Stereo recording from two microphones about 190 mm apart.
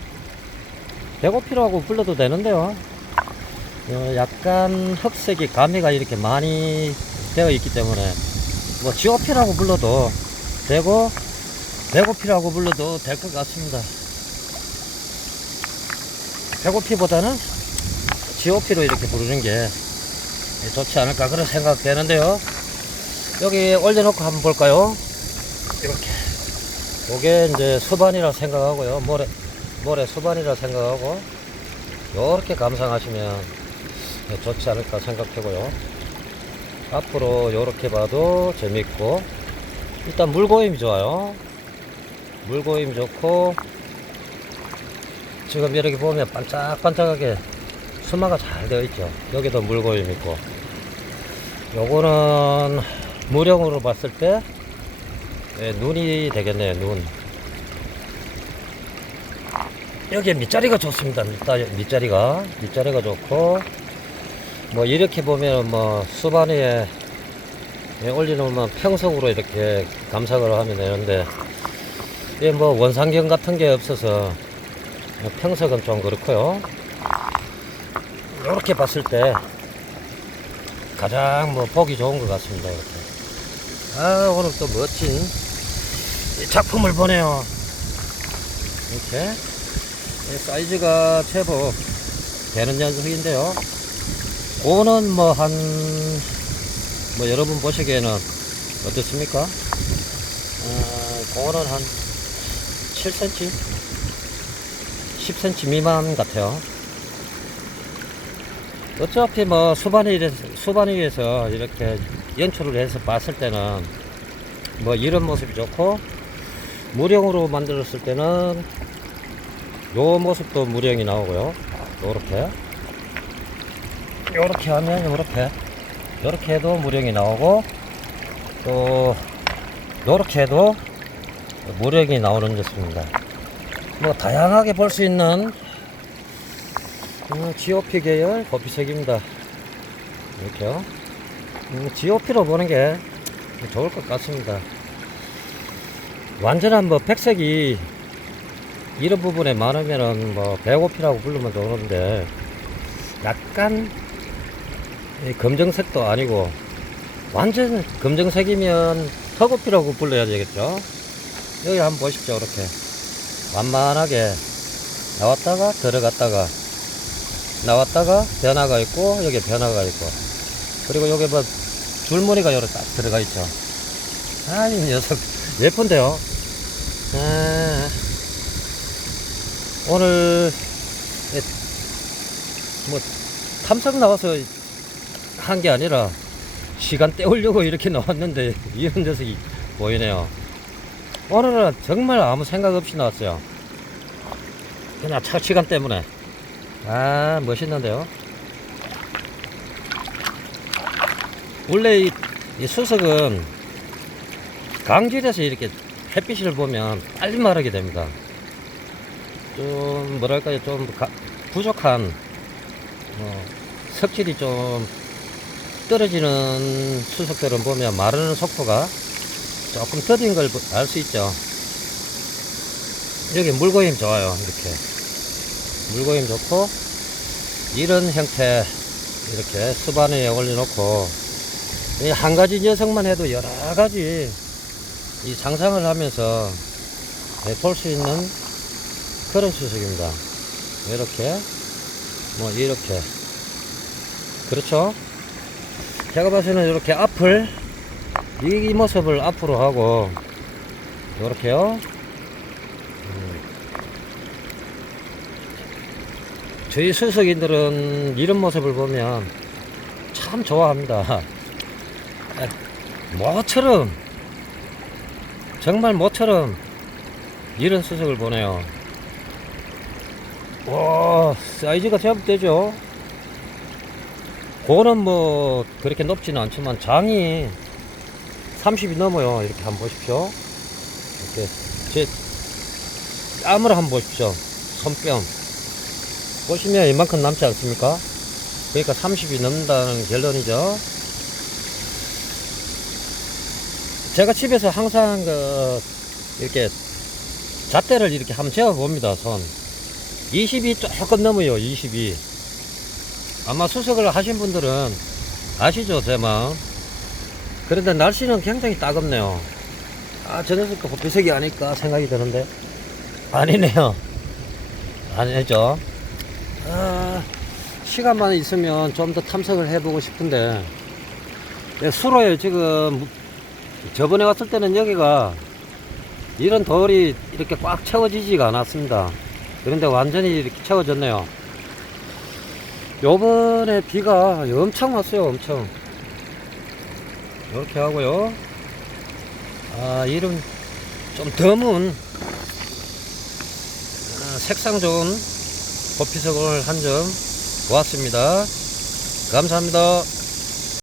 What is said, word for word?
배고피라고 불러도 되는데요. 어, 약간 흑색이 가미가 이렇게 많이 되어 있기 때문에 뭐 지오피라고 불러도 되고 배고피라고 불러도 될 것 같습니다. 배고피보다는 지오피로 이렇게 부르는 게 좋지 않을까 그런 생각 되는데요. 여기 올려놓고 한번 볼까요? 이렇게 요게 이제 수반이라 생각하고요. 모래 모래 수반이라 생각하고 요렇게 감상하시면 좋지 않을까 생각되고요. 앞으로 요렇게 봐도 재밌고, 일단 물고임이 좋아요. 물고임 좋고, 지금 이렇게 보면 반짝반짝하게 수마가 잘 되어 있죠. 여기도 물고임 있고, 요거는 무령으로 봤을 때 네, 눈이 되겠네요. 눈. 여기 밑자리가 좋습니다. 밑자리가 밑자리가 좋고, 뭐 이렇게 보면 뭐 수반위에 올려놓으면 평석으로 이렇게 감상을 하면 되는데, 이게 뭐 원상경 같은 게 없어서 평석은 좀 그렇고요. 이렇게 봤을 때 가장 뭐 보기 좋은 것 같습니다. 이렇게. 아, 오늘 또 멋진 작품을 보네요. 이렇게 사이즈가 제법 되는 녀석인데요. 고는 뭐 한 뭐 여러분 보시기에는 어떻습니까? 어, 고는 한 칠 센티미터, 십 센티미터 미만 같아요. 어차피 뭐 수반위에서, 수반위에서 이렇게 연출을 해서 봤을 때는 뭐 이런 모습이 좋고, 무령으로 만들었을 때는 요 모습도 무령이 나오고요. 요렇게 요렇게 하면 요렇게 요렇게 해도 무령이 나오고, 또 요렇게 해도 무령이 나오는 것입니다. 뭐 다양하게 볼 수 있는 음, 지오피 계열 고피색입니다. 이렇게요. 음, 지오피로 보는 게 좋을 것 같습니다. 완전한 뭐 백색이 이런 부분에 많으면은 뭐 배고피라고 부르면 좋은데, 약간 검정색도 아니고 완전 검정색이면 흑오피라고 불러야 되겠죠. 여기 한번 보십시오. 이렇게 완만하게 나왔다가 들어갔다가 나왔다가 변화가 있고, 여기 변화가 있고, 그리고 여기 뭐 줄무늬가 여기 딱 들어가 있죠. 아, 이 녀석 예쁜데요. 아, 오늘 뭐 탐석 나와서 한 게 아니라 시간 때우려고 이렇게 나왔는데 이런 녀석이 보이네요. 오늘은 정말 아무 생각 없이 나왔어요. 그냥 착취감 때문에. 아, 멋있는데요. 원래 이, 이 수석은 강질에서 이렇게 햇빛을 보면 빨리 마르게 됩니다. 좀 뭐랄까요, 좀 가, 부족한 어, 석질이 좀 떨어지는 수석들은 보면 마르는 속도가 조금 더딘 걸 알 수 있죠. 여기 물고임 좋아요. 이렇게 물고임 좋고, 이런 형태 이렇게 수반에 올려놓고 이 한 가지 녀석만 해도 여러 가지 이 상상을 하면서 볼 수 있는 그런 수석입니다. 이렇게 뭐 이렇게 그렇죠. 제가 봐서는 이렇게 앞을 이 모습을 앞으로 하고 이렇게요. 음. 저희 수석인들은 이런 모습을 보면 참 좋아합니다. 모처럼, 정말 모처럼 이런 수석을 보네요. 와, 사이즈가 제법 되죠. 고는 뭐 그렇게 높지는 않지만 장이 삼십이 넘어요. 이렇게 한번 보십시오. 이렇게 제 뺨을 한번 보십시오. 손뺨 보시면 이만큼 남지 않습니까? 그러니까 삼십이 넘는다는 결론이죠. 제가 집에서 항상 그 이렇게 잣대를 이렇게 한번 재어 봅니다. 손 이십이 조금 넘어요. 이십이. 아마 수석을 하신 분들은 아시죠, 제 마음. 그런데 날씨는 굉장히 따갑네요. 아, 저 녀석 호피색이 아닐까 생각이 드는데 아니네요. 아니죠. 아, 시간만 있으면 좀 더 탐색을 해보고 싶은데, 수로에 지금 저번에 왔을 때는 여기가 이런 돌이 이렇게 꽉 채워지지가 않았습니다. 그런데 완전히 이렇게 채워졌네요. 요번에 비가 엄청 왔어요. 엄청. 이렇게 하고요. 아, 이런 좀 드문 아, 색상 좋은 호피석을 한 점 보았습니다. 감사합니다.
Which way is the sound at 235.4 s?
Centre (ahead or behind).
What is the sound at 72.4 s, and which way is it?
Speech, 5° left (ahead or behind).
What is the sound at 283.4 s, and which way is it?
Speech, 5° left (ahead or behind).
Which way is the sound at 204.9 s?
5° left (ahead or behind).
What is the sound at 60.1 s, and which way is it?
Speech, 5° left (ahead or behind).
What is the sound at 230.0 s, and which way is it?
Speech, centre (ahead or behind).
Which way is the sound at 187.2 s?
5° left (ahead or behind).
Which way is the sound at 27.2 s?
10° left (ahead or behind).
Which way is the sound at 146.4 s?
10° left (ahead or behind).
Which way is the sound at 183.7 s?
10° left (ahead or behind).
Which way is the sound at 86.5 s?
5° left (ahead or behind).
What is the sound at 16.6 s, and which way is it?
Speech, 5° left (ahead or behind).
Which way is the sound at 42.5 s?
5° left (ahead or behind).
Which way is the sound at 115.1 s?
5° left (ahead or behind).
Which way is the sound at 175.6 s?
15° left (ahead or behind).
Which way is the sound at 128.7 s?
10° left (ahead or behind).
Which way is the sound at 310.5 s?
5° left (ahead or behind).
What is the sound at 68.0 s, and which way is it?
Speech, centre (ahead or behind).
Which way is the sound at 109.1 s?
5° left (ahead or behind).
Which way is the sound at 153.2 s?
10° left (ahead or behind).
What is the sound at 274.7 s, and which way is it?
Speech, 10° left (ahead or behind).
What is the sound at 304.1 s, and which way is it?
Speech, 5° left (ahead or behind).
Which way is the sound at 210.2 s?
5° left (ahead or behind).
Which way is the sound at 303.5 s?
5° left (ahead or behind).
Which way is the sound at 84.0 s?
Centre (ahead or behind).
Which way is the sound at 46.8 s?
5° left (ahead or behind).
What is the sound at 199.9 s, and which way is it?
Boat, 25° left (ahead or behind).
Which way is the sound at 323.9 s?
5° left (ahead or behind).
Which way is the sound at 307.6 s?
10° left (ahead or behind).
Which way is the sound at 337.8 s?
5° left (ahead or behind).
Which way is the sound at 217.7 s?
Centre (ahead or behind).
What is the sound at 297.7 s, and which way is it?
Speech, centre (ahead or behind).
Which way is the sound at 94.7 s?
Centre (ahead or behind).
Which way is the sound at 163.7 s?
5° left (ahead or behind).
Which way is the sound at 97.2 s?
Centre (ahead or behind).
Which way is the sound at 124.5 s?
5° left (ahead or behind).